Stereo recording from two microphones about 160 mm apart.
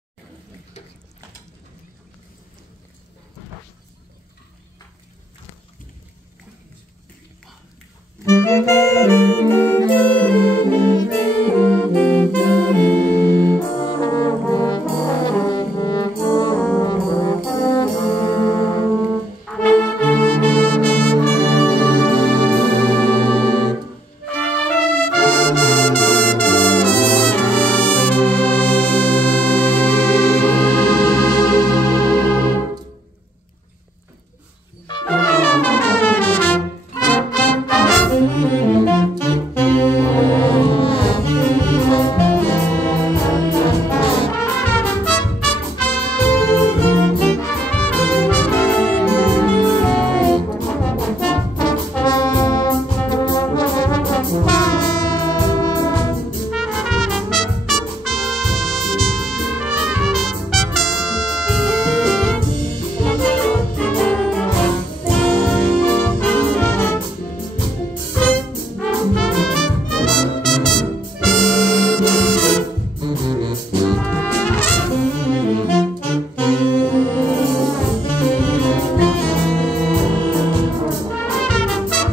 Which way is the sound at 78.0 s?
10° left (ahead or behind).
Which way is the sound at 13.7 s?
30° left (ahead or behind).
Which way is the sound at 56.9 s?
Centre (ahead or behind).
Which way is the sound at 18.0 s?
25° left (ahead or behind).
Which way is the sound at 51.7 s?
25° left (ahead or behind).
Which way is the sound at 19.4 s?
5° left (ahead or behind).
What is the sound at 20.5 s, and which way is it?
Music, 10° left (ahead or behind).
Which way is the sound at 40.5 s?
35° left (ahead or behind).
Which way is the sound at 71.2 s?
5° left (ahead or behind).